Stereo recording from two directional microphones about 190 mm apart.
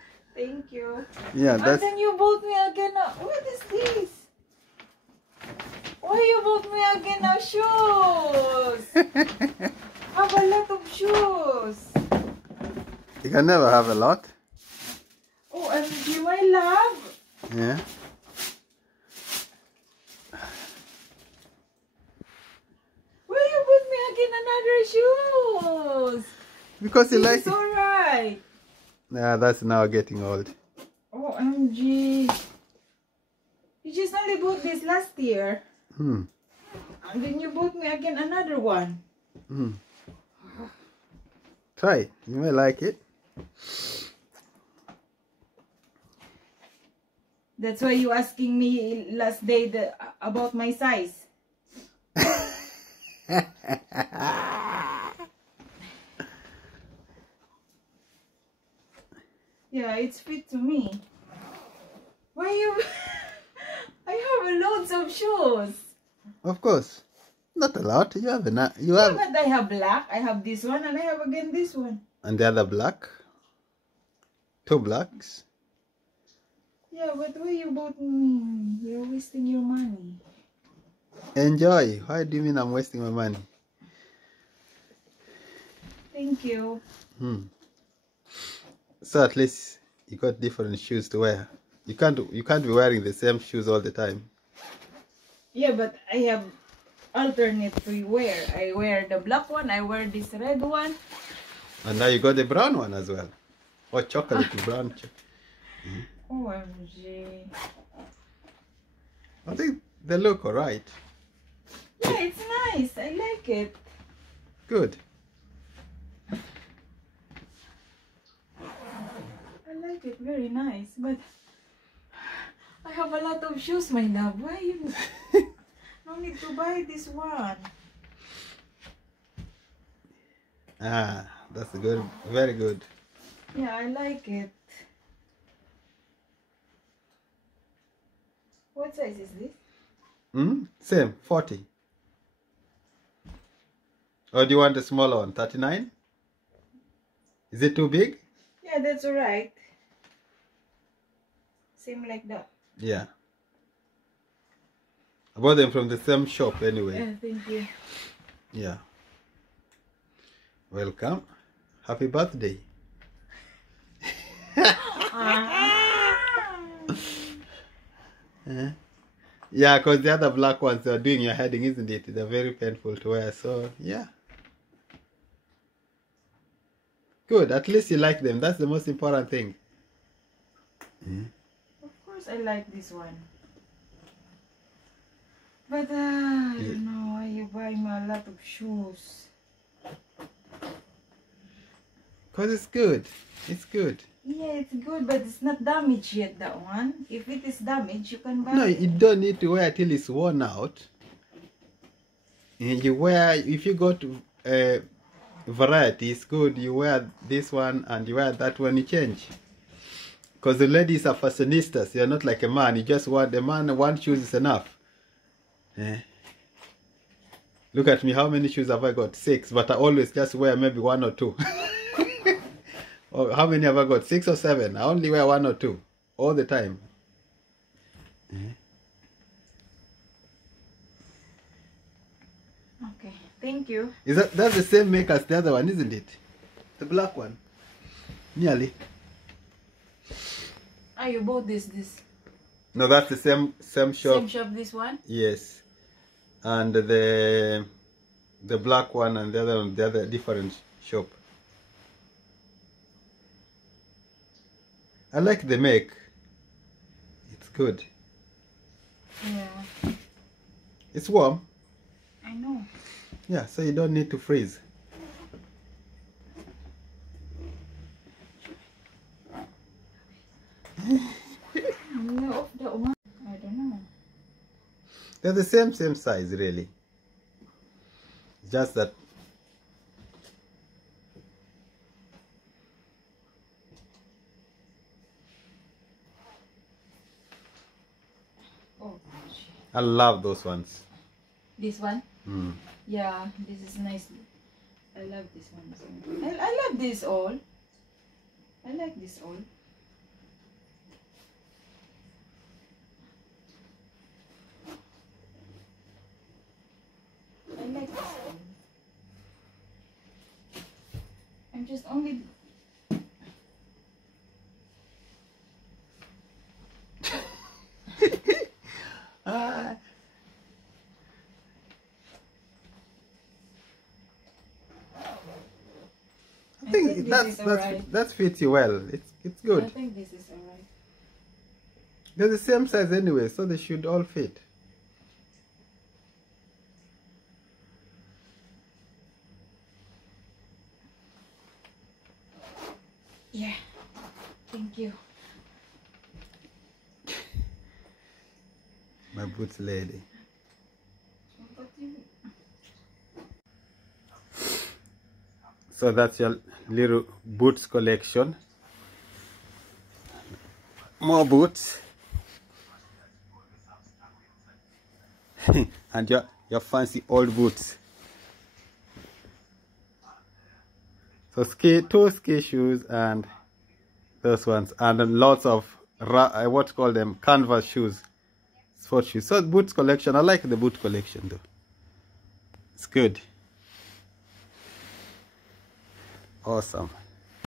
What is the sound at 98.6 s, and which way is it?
Speech, 5° right (ahead or behind).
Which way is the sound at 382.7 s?
5° right (ahead or behind).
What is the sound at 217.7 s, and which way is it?
Speech, 25° right (ahead or behind).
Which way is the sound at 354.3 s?
10° right (ahead or behind).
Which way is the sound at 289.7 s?
10° right (ahead or behind).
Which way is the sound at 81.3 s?
20° right (ahead or behind).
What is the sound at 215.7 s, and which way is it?
Speech, 25° right (ahead or behind).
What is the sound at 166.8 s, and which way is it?
Cat, 30° right (ahead or behind).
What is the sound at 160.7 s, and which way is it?
Speech, 20° right (ahead or behind).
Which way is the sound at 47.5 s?
20° right (ahead or behind).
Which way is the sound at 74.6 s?
20° right (ahead or behind).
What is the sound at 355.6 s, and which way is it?
Speech, 10° right (ahead or behind).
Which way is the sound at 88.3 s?
25° right (ahead or behind).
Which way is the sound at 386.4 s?
10° right (ahead or behind).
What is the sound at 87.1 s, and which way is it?
Speech, 25° right (ahead or behind).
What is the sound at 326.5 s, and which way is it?
Speech, 10° right (ahead or behind).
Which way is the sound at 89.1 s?
20° right (ahead or behind).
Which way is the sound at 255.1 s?
20° right (ahead or behind).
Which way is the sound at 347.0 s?
10° right (ahead or behind).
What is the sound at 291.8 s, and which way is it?
Speech, 15° right (ahead or behind).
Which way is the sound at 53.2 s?
15° right (ahead or behind).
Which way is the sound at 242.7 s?
15° right (ahead or behind).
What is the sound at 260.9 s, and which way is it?
Speech, 20° right (ahead or behind).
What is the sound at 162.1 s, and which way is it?
Speech, 20° right (ahead or behind).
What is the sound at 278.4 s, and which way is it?
Speech, 15° right (ahead or behind).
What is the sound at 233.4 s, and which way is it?
Speech, 20° right (ahead or behind).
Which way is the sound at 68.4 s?
20° right (ahead or behind).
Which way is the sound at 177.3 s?
25° right (ahead or behind).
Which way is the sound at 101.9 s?
25° right (ahead or behind).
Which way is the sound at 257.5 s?
20° right (ahead or behind).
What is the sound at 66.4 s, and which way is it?
Speech, 20° right (ahead or behind).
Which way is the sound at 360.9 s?
20° right (ahead or behind).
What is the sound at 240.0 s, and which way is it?
Snort, 25° right (ahead or behind).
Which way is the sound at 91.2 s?
20° right (ahead or behind).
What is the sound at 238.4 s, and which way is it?
Speech, 25° right (ahead or behind).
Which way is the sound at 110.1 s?
25° right (ahead or behind).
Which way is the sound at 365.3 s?
10° right (ahead or behind).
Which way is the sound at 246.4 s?
15° right (ahead or behind).